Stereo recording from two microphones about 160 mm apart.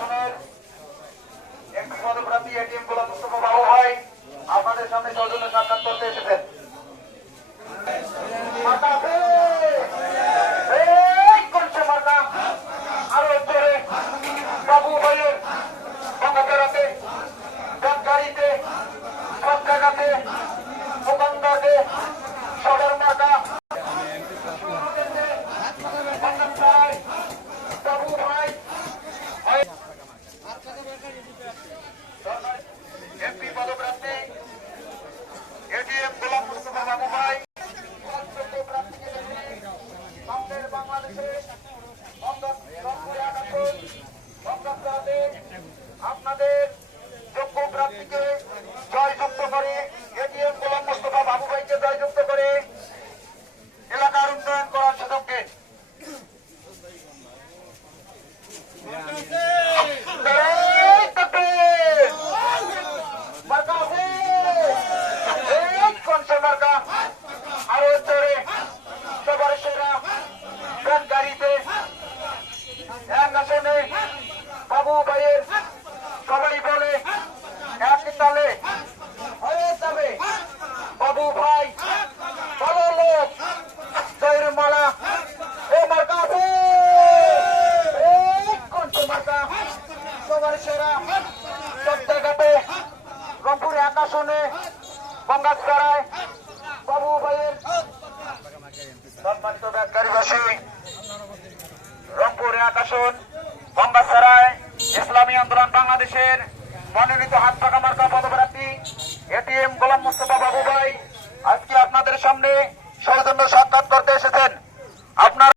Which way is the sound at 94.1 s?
5° right (ahead or behind).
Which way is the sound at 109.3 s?
Centre (ahead or behind).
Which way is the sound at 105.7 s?
45° right (ahead or behind).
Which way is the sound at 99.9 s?
25° right (ahead or behind).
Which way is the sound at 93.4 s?
10° left (ahead or behind).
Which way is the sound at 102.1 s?
25° right (ahead or behind).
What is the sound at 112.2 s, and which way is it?
Speech, 35° right (ahead or behind).